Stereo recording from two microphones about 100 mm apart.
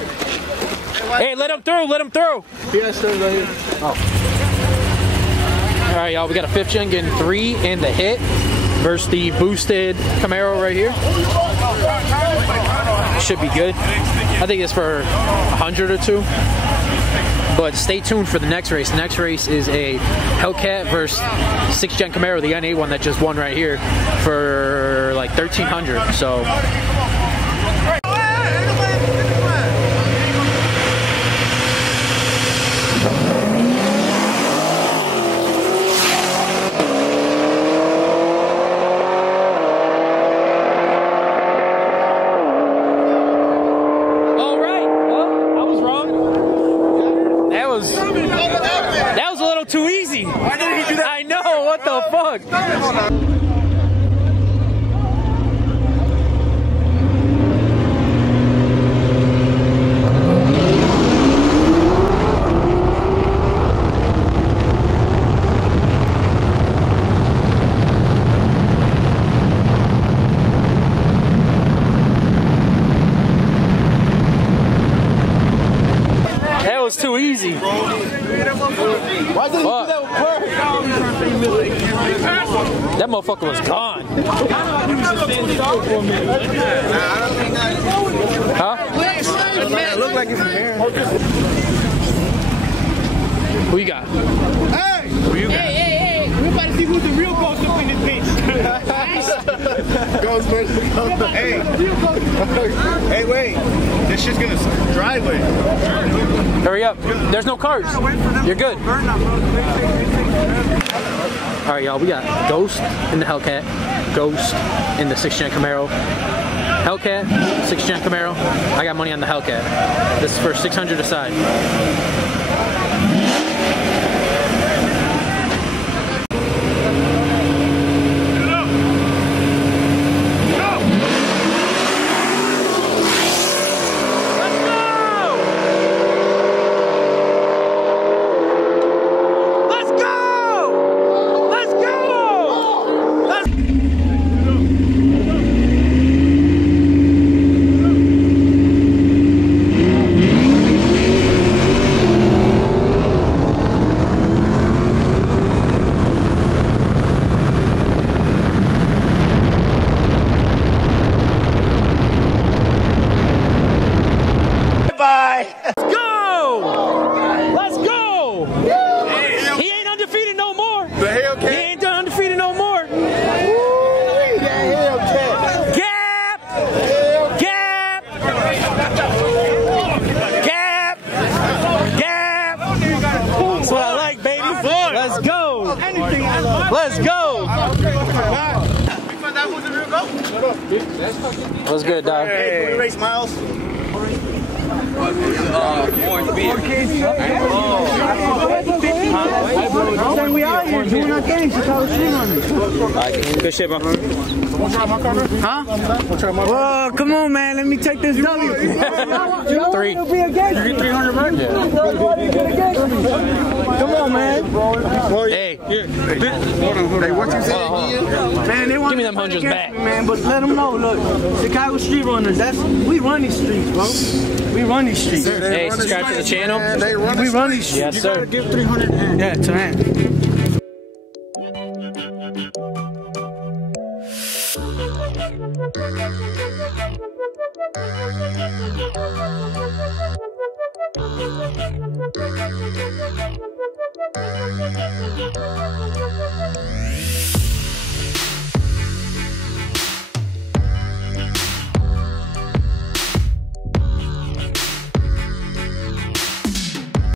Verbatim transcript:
Hey, let him through, let him through. Yeah, sir, right here. Oh. All right, y'all, we got a fifth gen getting three in the hit versus the boosted Camaro right here. Should be good. I think it's for a hundred or two. But stay tuned for the next race. The next race is a Hellcat versus sixth gen Camaro, the N A one that just won right here for like thirteen hundred. So. Too easy. Why did he do that? I know, what the fuck? That was too easy. Why did he Fuck. do that with Perk? That motherfucker was gone. Huh? It looked like it's from here. Who you got? Hey! Who you got? Hey, hey, hey! We're about to see who's the real ghost up in this bitch. Ghost versus ghost. Hey! Hey, wait! This shit's gonna drive it. Hurry up. There's no cars. You're good. Alright, y'all. We got Ghost in the Hellcat. Ghost in the sixth gen Camaro. Hellcat, sixth gen Camaro. I got money on the Hellcat. This is for six hundred aside. Let's go! What's good, dog? Hey, can we race miles? Uh, orange beer. Oh. We out here doing our thing. Good shit, bro. Huh? Well, come on, man. Let me take this W. Three. You get three hundred, right? Yeah. Come on, man. Hey. Hey, what you say again? Man, they want Give me them hundreds back. Me, man, but let them know, look. Chicago Street Runners, that's, we run these streets, bro. We run these streets. Hey, subscribe to the channel. They run we run these streets. Yes, sir. You gotta give three hundred hands. Yeah, to hand.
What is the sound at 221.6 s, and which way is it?
Speech, 15° right (ahead or behind).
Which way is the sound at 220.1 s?
30° right (ahead or behind).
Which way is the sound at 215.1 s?
40° left (ahead or behind).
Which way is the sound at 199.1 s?
20° right (ahead or behind).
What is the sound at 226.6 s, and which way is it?
Speech, 35° left (ahead or behind).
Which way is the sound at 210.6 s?
20° left (ahead or behind).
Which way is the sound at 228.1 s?
35° left (ahead or behind).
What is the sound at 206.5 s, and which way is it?
A man's voice, 30° right (ahead or behind).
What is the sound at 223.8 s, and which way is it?
Speech, centre (ahead or behind).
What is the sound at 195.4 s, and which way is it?
Speech, 5° right (ahead or behind).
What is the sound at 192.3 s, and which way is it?
Speech, 25° left (ahead or behind).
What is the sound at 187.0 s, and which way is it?
Vehicle, 10° left (ahead or behind).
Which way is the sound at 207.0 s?
20° right (ahead or behind).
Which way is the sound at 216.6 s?
25° left (ahead or behind).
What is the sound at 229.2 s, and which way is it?
Speech, 5° right (ahead or behind).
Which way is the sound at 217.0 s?
5° left (ahead or behind).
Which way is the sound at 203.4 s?
30° left (ahead or behind).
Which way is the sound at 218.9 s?
50° left (ahead or behind).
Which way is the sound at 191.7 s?
50° left (ahead or behind).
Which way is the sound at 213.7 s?
25° right (ahead or behind).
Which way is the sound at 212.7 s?
45° right (ahead or behind).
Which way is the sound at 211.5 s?
40° right (ahead or behind).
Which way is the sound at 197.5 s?
25° right (ahead or behind).